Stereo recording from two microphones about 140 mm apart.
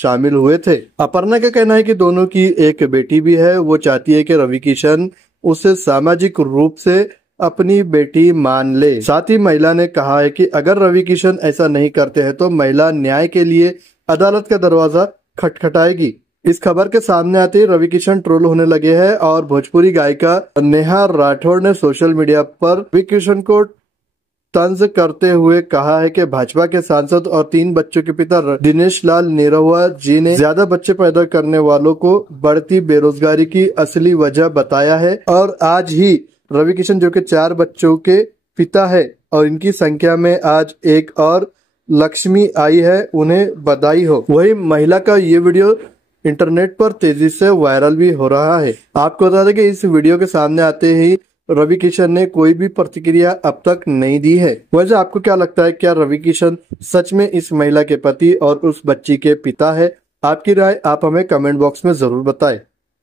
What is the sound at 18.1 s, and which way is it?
Speech, 30° right (ahead or behind).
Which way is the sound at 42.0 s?
20° right (ahead or behind).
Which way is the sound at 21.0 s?
20° right (ahead or behind).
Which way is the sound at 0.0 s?
20° right (ahead or behind).